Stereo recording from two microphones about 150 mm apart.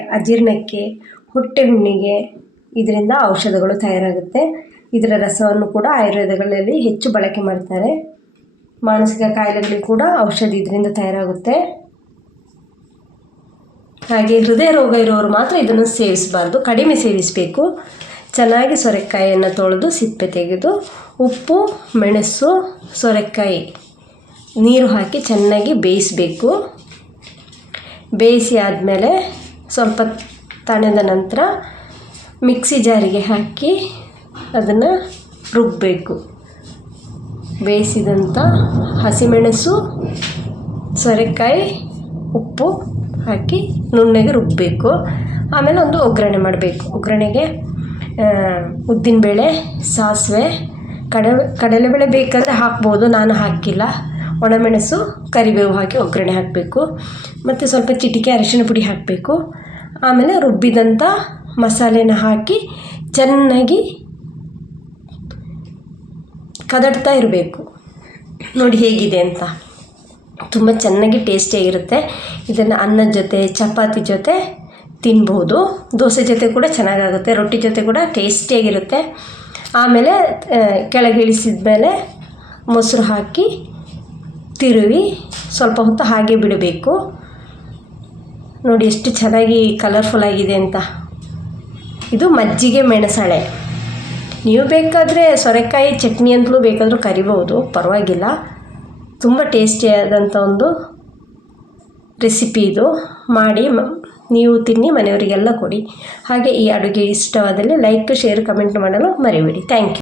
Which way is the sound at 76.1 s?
40° left (ahead or behind).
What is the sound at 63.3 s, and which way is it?
A woman's voice, 15° left (ahead or behind).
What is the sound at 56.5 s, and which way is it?
A woman's voice, 30° left (ahead or behind).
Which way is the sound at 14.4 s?
50° left (ahead or behind).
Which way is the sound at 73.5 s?
35° left (ahead or behind).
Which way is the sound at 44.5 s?
25° left (ahead or behind).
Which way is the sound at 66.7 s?
15° left (ahead or behind).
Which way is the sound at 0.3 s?
20° left (ahead or behind).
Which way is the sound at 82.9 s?
40° left (ahead or behind).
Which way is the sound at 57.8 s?
15° left (ahead or behind).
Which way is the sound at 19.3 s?
20° left (ahead or behind).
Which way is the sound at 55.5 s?
35° left (ahead or behind).